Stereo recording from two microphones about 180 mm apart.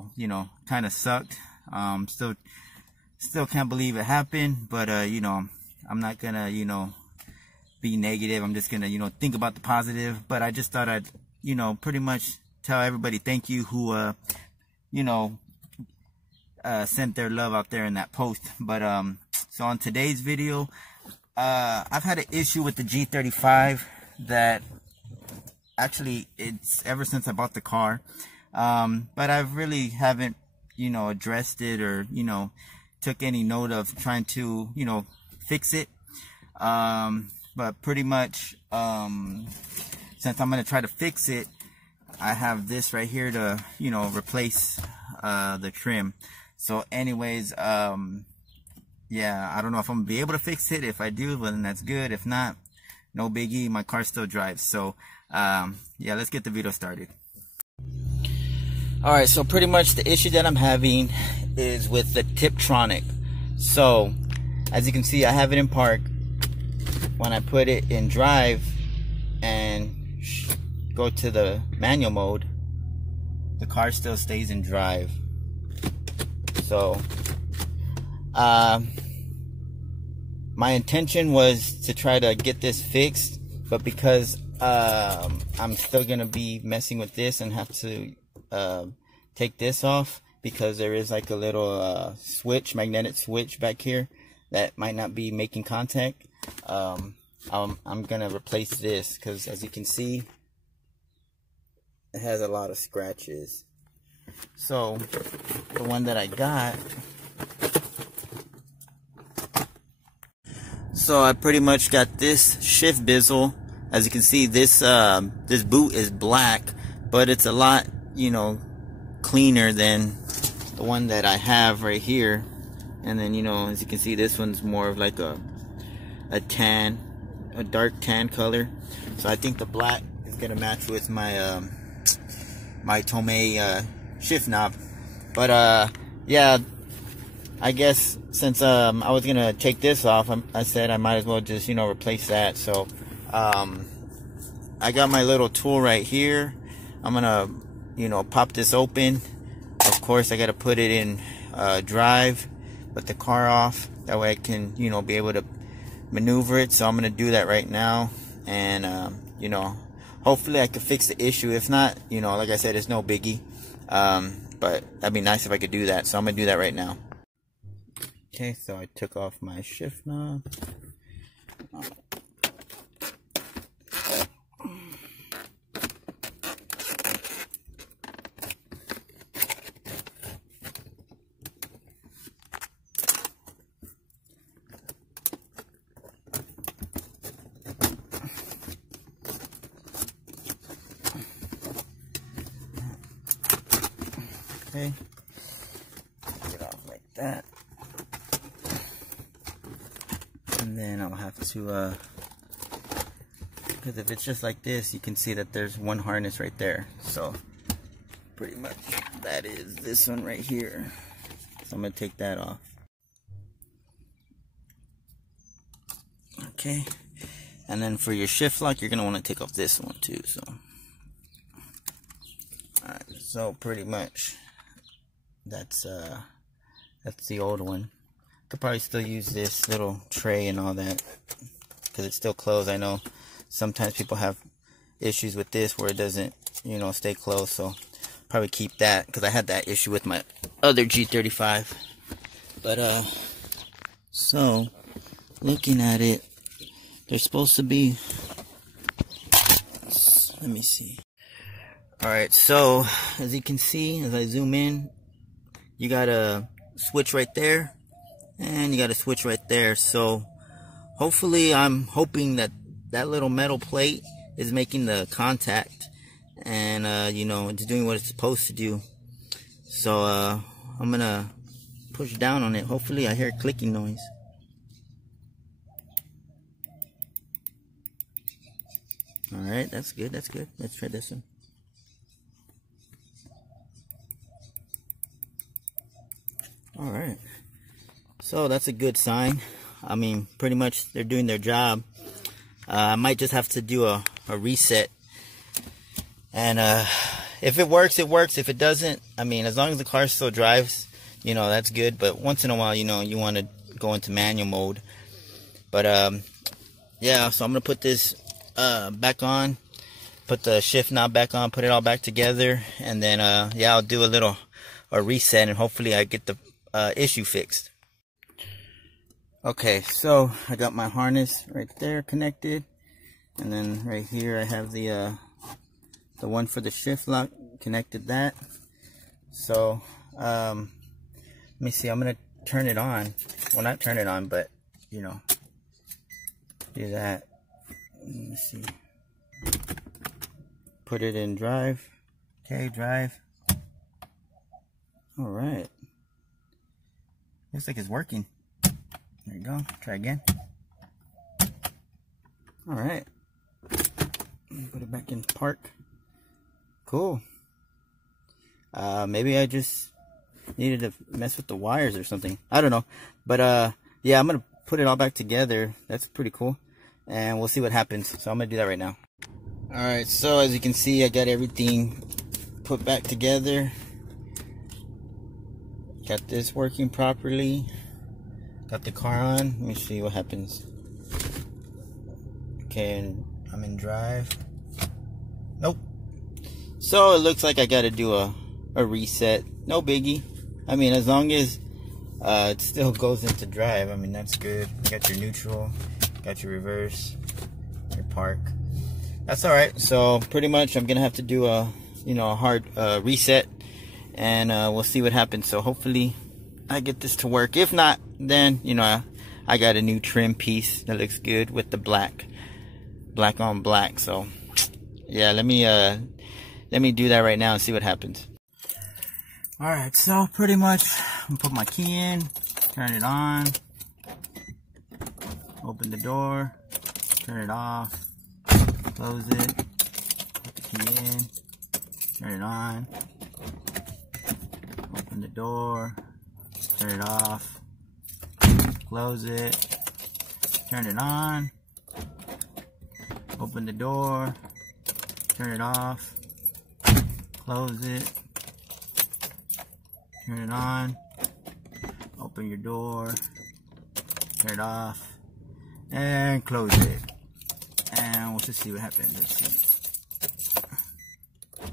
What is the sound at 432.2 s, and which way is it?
Speech, 5° left (ahead or behind).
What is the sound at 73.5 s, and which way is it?
Speech, 5° left (ahead or behind).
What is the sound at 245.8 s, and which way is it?
Speech, 30° right (ahead or behind).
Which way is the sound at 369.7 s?
Centre (ahead or behind).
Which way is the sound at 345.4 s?
10° left (ahead or behind).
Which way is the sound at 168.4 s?
5° left (ahead or behind).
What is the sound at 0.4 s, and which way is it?
Speech, 5° right (ahead or behind).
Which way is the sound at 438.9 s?
10° left (ahead or behind).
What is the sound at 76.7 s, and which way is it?
Speech, 15° right (ahead or behind).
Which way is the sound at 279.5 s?
5° right (ahead or behind).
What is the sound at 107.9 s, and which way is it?
Patter, centre (ahead or behind).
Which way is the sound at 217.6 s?
5° left (ahead or behind).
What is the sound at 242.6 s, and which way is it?
Speech, 30° right (ahead or behind).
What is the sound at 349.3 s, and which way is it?
Speech, 5° left (ahead or behind).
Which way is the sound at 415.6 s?
10° right (ahead or behind).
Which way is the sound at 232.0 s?
Centre (ahead or behind).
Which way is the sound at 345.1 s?
Centre (ahead or behind).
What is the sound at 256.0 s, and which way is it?
Speech, 15° right (ahead or behind).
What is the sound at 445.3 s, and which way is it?
Speech, centre (ahead or behind).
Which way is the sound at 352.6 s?
Centre (ahead or behind).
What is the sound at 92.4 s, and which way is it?
Speech, 10° right (ahead or behind).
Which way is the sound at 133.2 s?
15° right (ahead or behind).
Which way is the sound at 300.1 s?
5° right (ahead or behind).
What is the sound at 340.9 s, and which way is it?
Speech, 10° left (ahead or behind).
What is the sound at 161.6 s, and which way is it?
A man's voice, 20° right (ahead or behind).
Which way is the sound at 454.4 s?
Centre (ahead or behind).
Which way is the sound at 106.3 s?
Centre (ahead or behind).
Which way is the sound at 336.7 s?
10° left (ahead or behind).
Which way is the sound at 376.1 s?
Centre (ahead or behind).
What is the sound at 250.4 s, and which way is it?
Speech, 35° right (ahead or behind).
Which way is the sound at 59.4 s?
15° right (ahead or behind).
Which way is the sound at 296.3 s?
5° right (ahead or behind).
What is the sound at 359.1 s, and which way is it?
Speech, 15° left (ahead or behind).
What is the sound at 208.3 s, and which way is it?
Speech, 5° right (ahead or behind).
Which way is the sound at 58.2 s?
15° right (ahead or behind).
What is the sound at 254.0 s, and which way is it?
Speech, 20° right (ahead or behind).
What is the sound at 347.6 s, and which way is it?
Speech, 20° left (ahead or behind).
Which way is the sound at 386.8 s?
Centre (ahead or behind).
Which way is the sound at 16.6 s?
10° right (ahead or behind).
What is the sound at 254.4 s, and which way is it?
Speech, 10° right (ahead or behind).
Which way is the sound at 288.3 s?
30° right (ahead or behind).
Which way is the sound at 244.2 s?
55° right (ahead or behind).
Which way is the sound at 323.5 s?
10° left (ahead or behind).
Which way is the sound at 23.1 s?
Centre (ahead or behind).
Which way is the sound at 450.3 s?
Centre (ahead or behind).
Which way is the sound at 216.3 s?
5° left (ahead or behind).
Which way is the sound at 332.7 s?
Centre (ahead or behind).